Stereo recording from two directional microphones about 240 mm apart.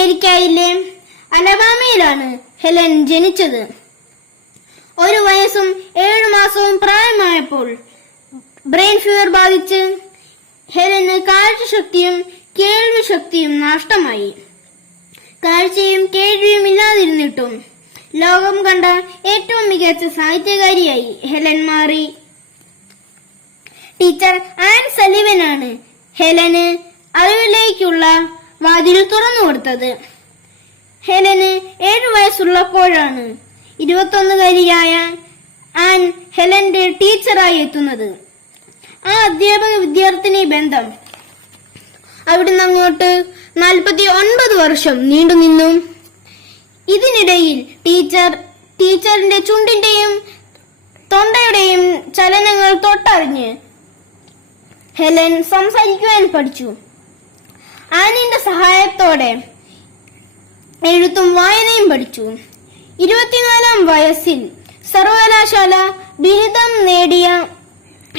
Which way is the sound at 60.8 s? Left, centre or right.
Left.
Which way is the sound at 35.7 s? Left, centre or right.
Left.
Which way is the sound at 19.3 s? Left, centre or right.
Left.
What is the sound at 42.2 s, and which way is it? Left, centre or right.
Speech, left.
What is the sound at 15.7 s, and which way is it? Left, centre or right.
Child singing, left.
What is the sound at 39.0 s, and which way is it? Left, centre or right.
Speech, left.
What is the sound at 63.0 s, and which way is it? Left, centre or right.
Speech, left.